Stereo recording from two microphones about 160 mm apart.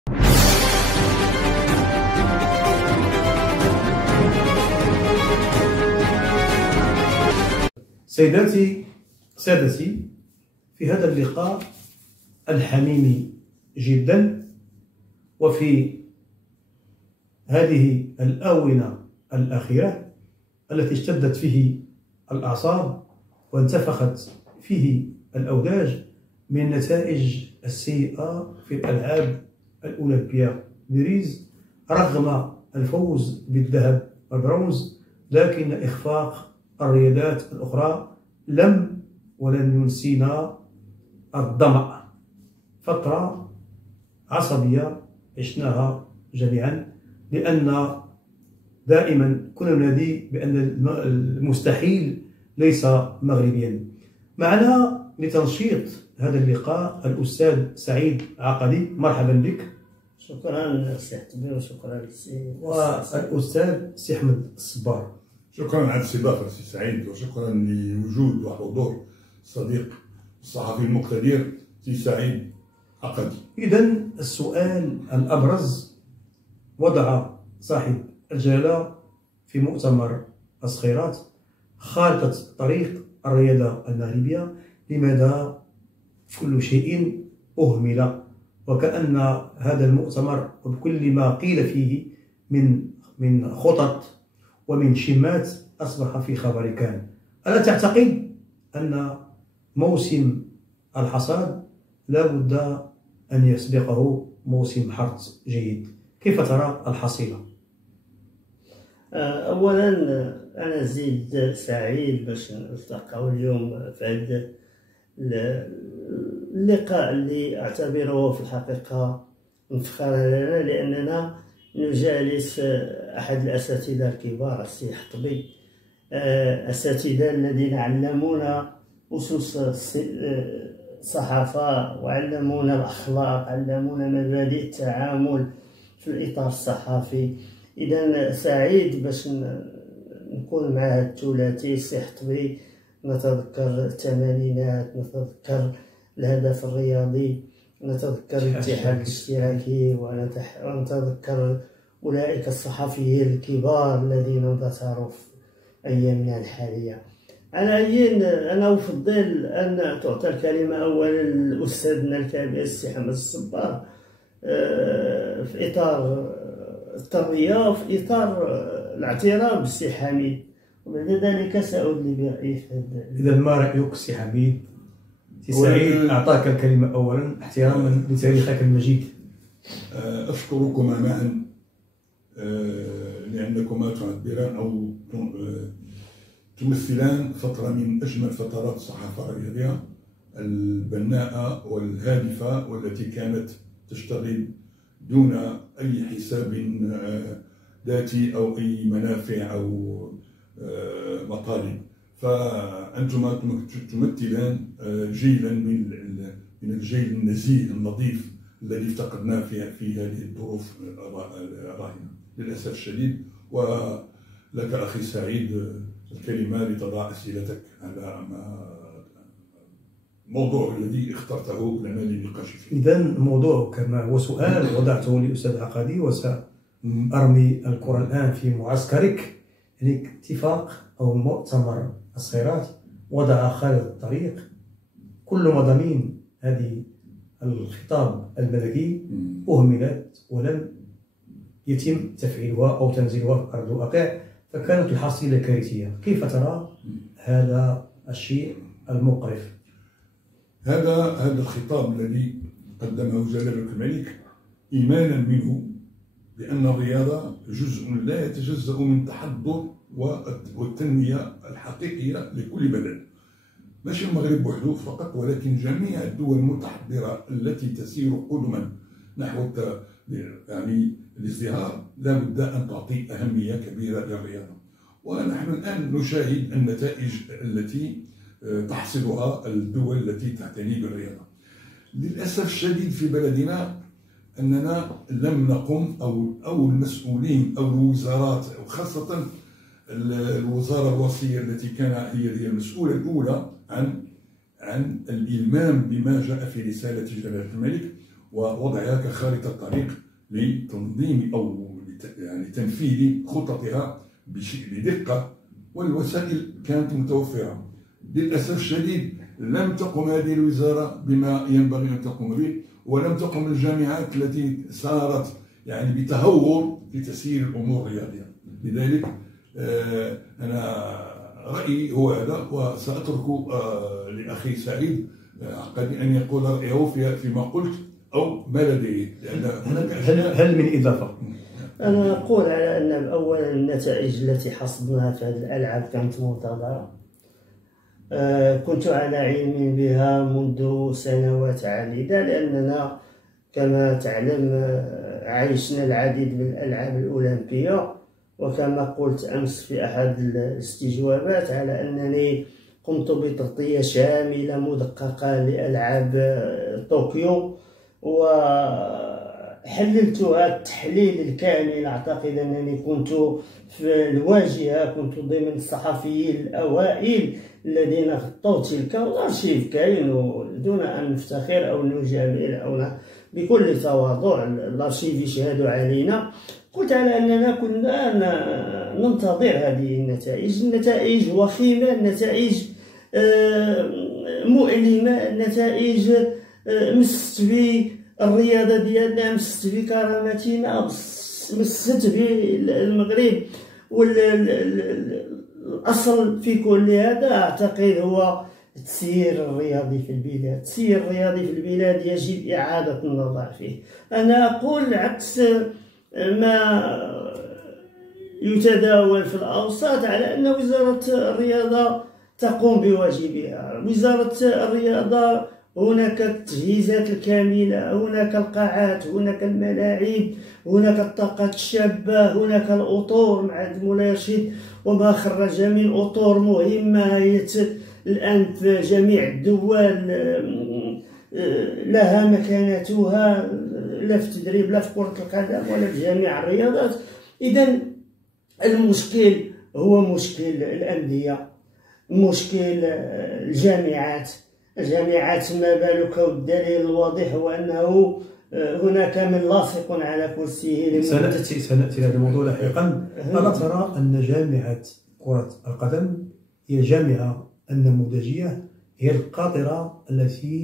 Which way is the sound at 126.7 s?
30° left (ahead or behind).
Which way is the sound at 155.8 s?
25° left (ahead or behind).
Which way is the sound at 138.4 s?
25° left (ahead or behind).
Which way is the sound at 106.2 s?
Centre (ahead or behind).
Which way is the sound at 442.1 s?
20° left (ahead or behind).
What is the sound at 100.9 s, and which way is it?
A man's voice, centre (ahead or behind).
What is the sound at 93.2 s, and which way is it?
A man's voice, centre (ahead or behind).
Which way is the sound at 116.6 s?
30° left (ahead or behind).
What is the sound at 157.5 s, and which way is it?
Speech, 25° left (ahead or behind).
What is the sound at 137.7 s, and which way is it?
Speech, 25° left (ahead or behind).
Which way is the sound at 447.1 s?
25° left (ahead or behind).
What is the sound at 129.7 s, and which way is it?
Speech, 25° left (ahead or behind).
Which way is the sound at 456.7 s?
Centre (ahead or behind).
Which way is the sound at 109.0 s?
25° left (ahead or behind).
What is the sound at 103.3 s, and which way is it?
A man's voice, centre (ahead or behind).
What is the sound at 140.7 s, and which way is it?
Speech, 25° left (ahead or behind).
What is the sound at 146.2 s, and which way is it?
Speech, 25° left (ahead or behind).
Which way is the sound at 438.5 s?
25° left (ahead or behind).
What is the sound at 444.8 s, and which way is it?
A man's voice, 20° left (ahead or behind).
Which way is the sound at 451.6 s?
Centre (ahead or behind).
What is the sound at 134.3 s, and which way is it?
Speech, 25° left (ahead or behind).